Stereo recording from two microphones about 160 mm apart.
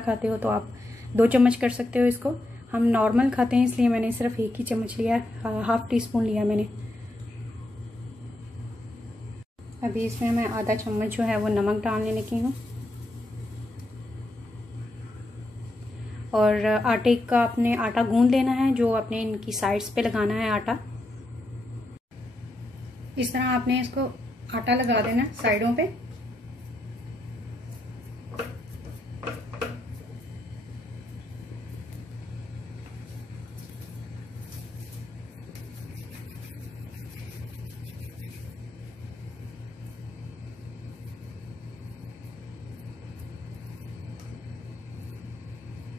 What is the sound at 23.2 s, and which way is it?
A woman's voice, 90° right.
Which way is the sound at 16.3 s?
Centre (ahead or behind).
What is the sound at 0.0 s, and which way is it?
A woman's voice, 5° right (ahead or behind).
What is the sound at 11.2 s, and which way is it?
A woman's voice, 5° right (ahead or behind).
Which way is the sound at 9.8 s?
15° right (ahead or behind).